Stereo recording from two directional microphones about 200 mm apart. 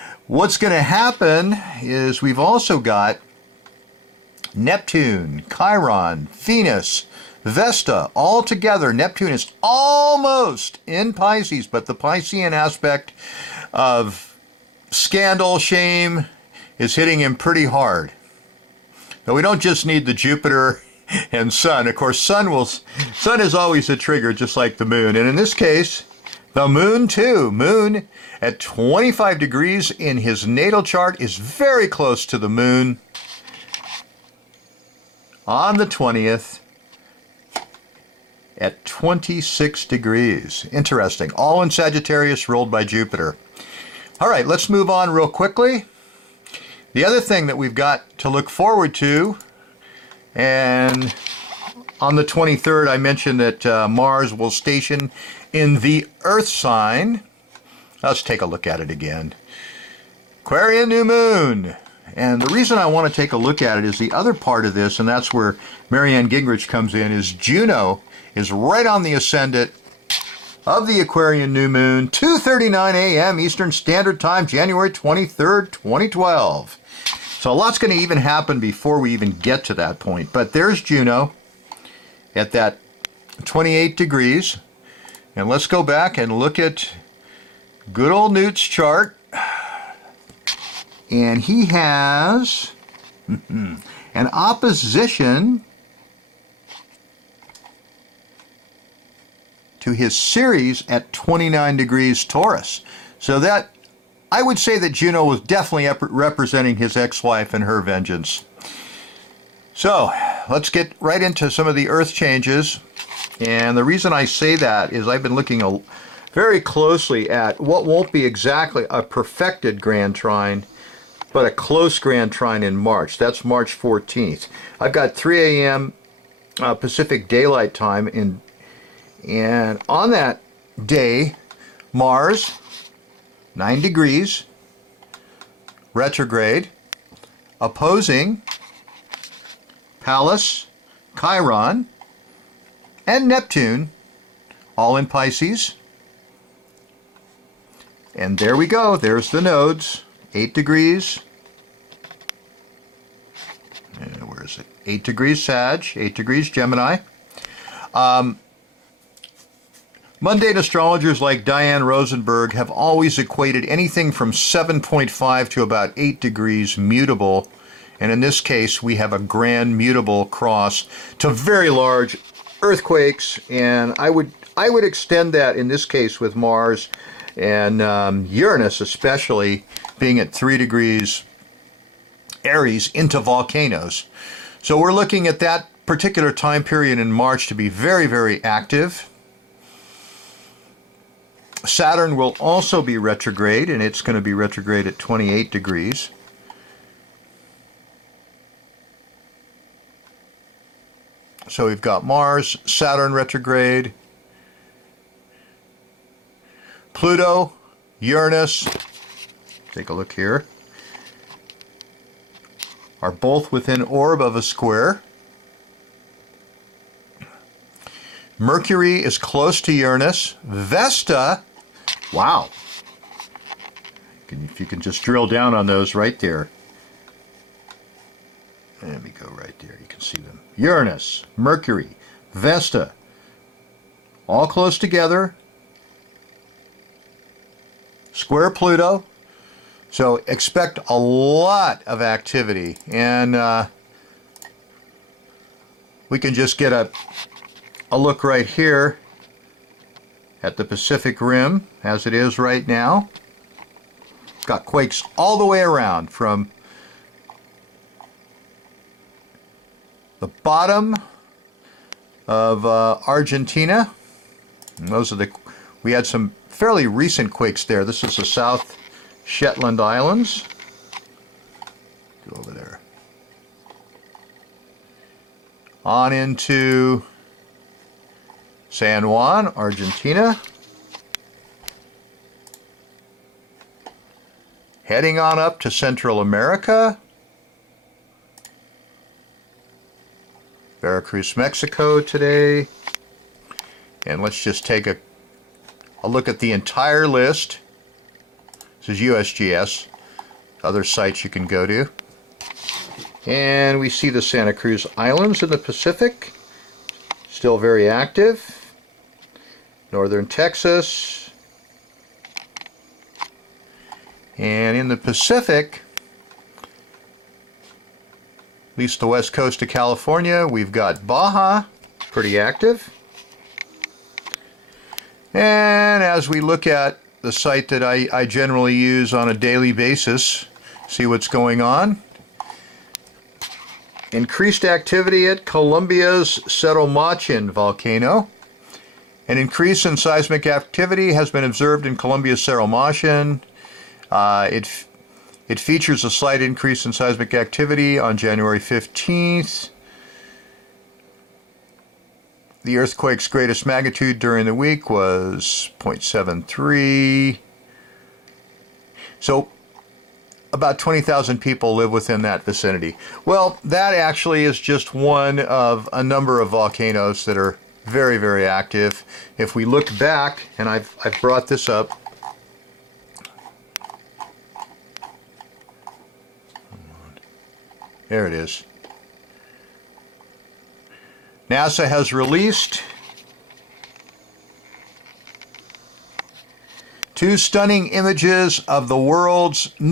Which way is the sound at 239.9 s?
10° right (ahead or behind).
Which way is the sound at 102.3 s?
20° right (ahead or behind).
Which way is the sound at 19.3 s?
5° right (ahead or behind).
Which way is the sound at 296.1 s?
5° right (ahead or behind).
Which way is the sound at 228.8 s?
10° right (ahead or behind).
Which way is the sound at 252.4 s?
10° right (ahead or behind).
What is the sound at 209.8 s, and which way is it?
Speech, 10° right (ahead or behind).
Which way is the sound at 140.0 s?
10° right (ahead or behind).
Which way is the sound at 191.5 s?
5° right (ahead or behind).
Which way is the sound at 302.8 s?
5° right (ahead or behind).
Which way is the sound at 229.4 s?
10° right (ahead or behind).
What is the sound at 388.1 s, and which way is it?
Speech, 5° right (ahead or behind).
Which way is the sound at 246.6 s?
10° right (ahead or behind).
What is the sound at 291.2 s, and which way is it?
Speech, 5° right (ahead or behind).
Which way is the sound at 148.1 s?
10° right (ahead or behind).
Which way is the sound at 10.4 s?
5° right (ahead or behind).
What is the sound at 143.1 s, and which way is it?
Speech, 10° right (ahead or behind).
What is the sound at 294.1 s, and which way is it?
Speech, 5° right (ahead or behind).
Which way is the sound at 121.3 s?
10° right (ahead or behind).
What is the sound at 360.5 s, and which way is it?
Speech, 5° right (ahead or behind).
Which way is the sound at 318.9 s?
5° right (ahead or behind).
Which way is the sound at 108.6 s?
5° right (ahead or behind).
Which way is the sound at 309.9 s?
10° right (ahead or behind).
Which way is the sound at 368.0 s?
5° right (ahead or behind).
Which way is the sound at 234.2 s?
10° right (ahead or behind).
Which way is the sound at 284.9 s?
5° right (ahead or behind).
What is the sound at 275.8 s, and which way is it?
Speech, 5° right (ahead or behind).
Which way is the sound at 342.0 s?
5° right (ahead or behind).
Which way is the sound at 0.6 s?
10° right (ahead or behind).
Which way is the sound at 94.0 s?
10° right (ahead or behind).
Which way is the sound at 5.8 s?
5° right (ahead or behind).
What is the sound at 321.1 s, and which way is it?
Speech, 5° right (ahead or behind).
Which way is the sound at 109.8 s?
5° right (ahead or behind).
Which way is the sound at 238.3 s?
5° right (ahead or behind).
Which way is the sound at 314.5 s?
5° right (ahead or behind).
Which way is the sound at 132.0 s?
10° right (ahead or behind).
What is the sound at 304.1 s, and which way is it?
Speech, 10° right (ahead or behind).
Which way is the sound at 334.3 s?
10° right (ahead or behind).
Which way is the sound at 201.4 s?
5° right (ahead or behind).